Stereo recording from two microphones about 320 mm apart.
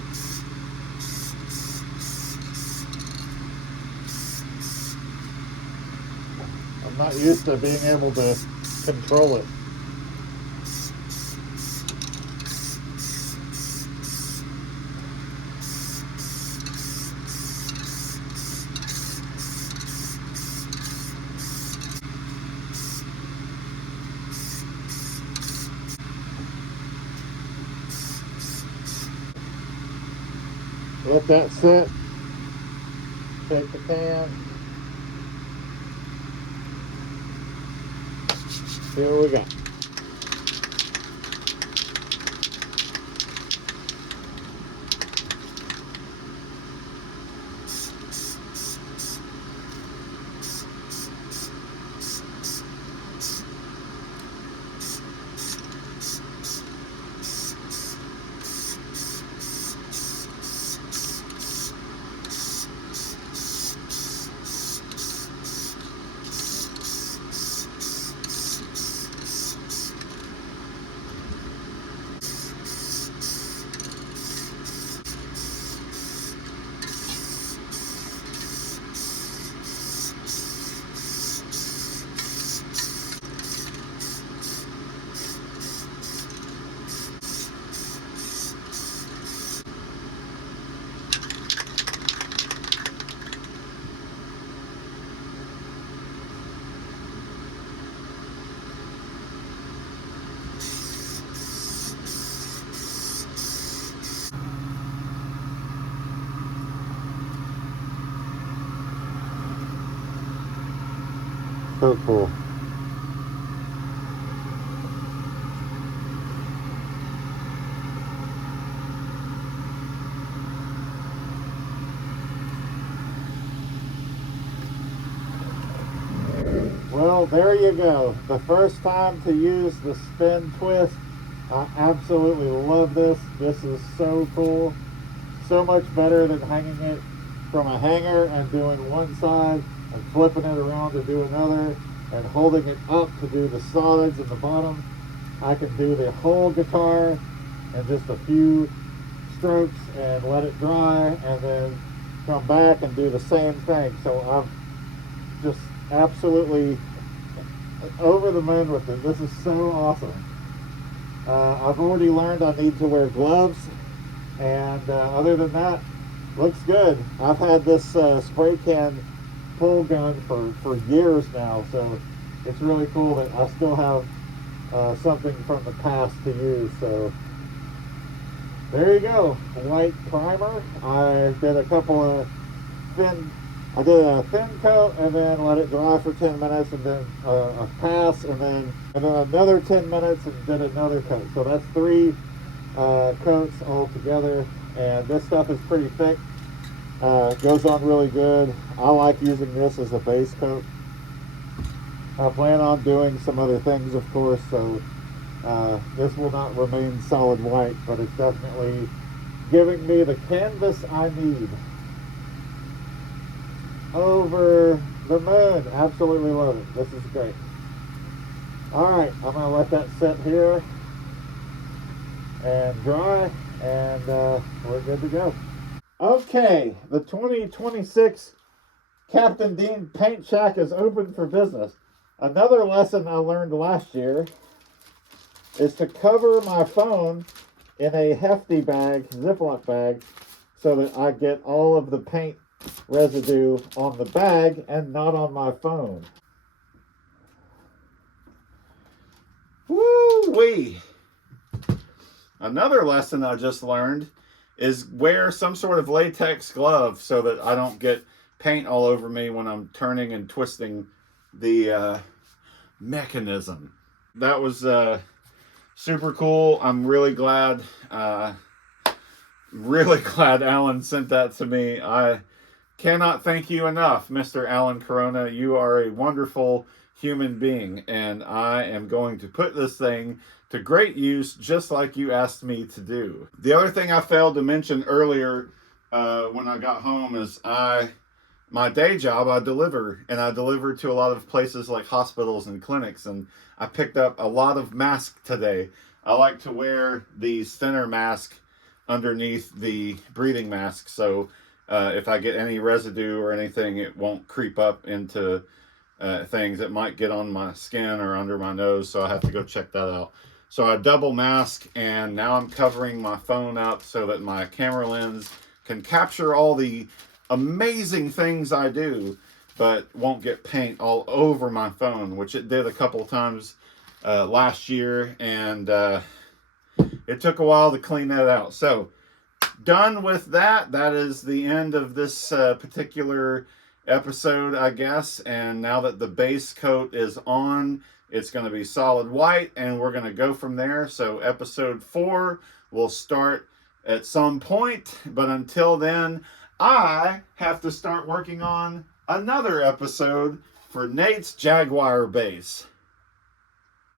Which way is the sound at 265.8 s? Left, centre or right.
Centre.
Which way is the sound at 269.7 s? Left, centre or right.
Centre.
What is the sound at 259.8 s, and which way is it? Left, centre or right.
Speech, centre.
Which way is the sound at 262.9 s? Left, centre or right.
Centre.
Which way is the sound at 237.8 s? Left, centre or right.
Centre.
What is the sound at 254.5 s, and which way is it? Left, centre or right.
Speech, centre.